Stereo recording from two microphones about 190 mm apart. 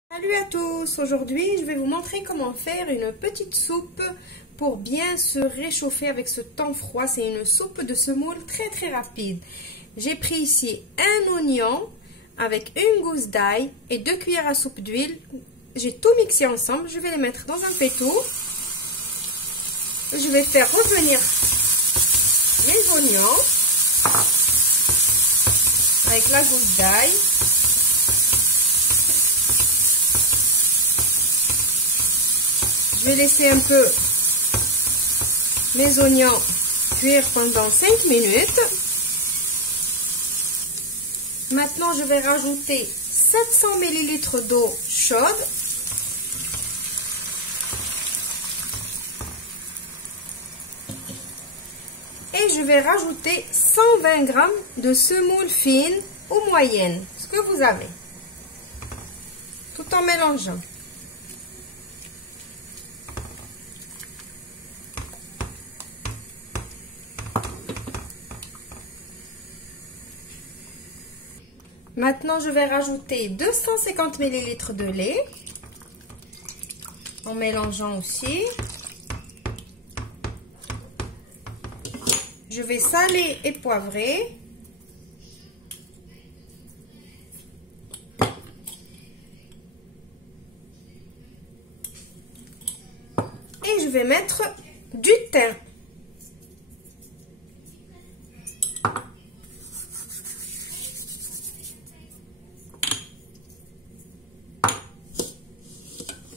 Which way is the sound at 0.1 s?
55° left (ahead or behind).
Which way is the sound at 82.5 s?
55° left (ahead or behind).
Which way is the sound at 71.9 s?
55° left (ahead or behind).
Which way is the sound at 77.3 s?
50° left (ahead or behind).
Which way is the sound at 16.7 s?
55° left (ahead or behind).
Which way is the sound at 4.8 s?
60° left (ahead or behind).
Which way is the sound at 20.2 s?
55° left (ahead or behind).